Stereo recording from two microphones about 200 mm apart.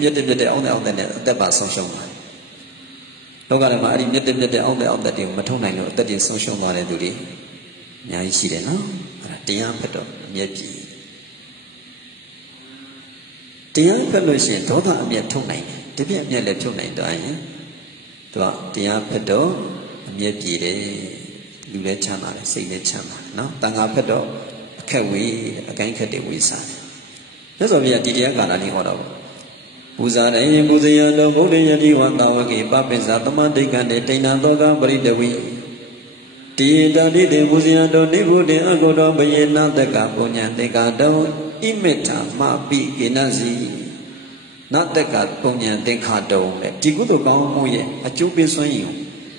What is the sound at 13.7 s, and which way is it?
A man's voice, 55° right (ahead or behind).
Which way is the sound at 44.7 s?
55° right (ahead or behind).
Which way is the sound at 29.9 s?
55° right (ahead or behind).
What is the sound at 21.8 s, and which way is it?
A man's voice, 55° right (ahead or behind).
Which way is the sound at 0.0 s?
55° right (ahead or behind).